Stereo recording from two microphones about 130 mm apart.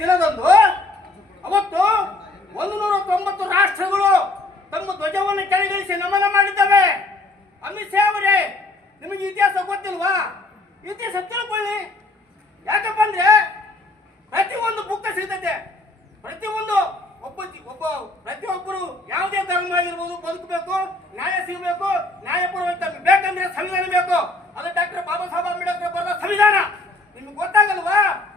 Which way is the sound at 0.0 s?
20° right (ahead or behind).